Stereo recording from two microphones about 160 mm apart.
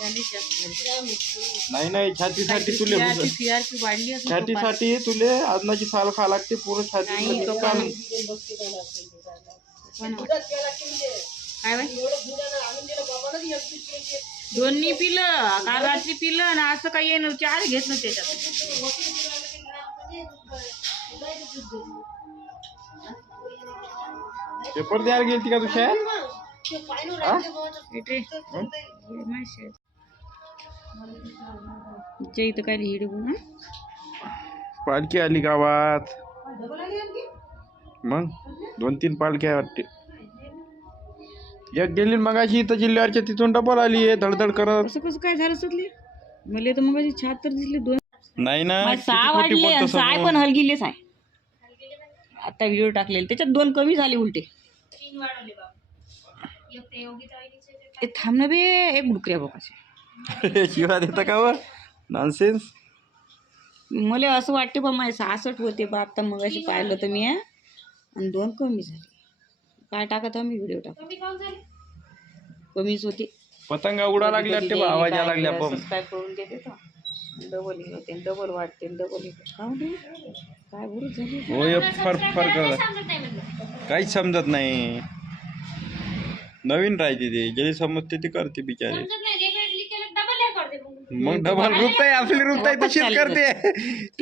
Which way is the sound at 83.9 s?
Centre (ahead or behind).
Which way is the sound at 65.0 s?
40° left (ahead or behind).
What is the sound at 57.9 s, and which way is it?
Speech, 20° right (ahead or behind).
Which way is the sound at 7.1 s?
15° left (ahead or behind).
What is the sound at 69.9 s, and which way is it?
A woman's voice, 40° left (ahead or behind).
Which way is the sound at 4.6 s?
10° right (ahead or behind).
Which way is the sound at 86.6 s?
Centre (ahead or behind).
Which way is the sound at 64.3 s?
Centre (ahead or behind).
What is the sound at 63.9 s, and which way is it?
Speech, 20° right (ahead or behind).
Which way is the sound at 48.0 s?
Centre (ahead or behind).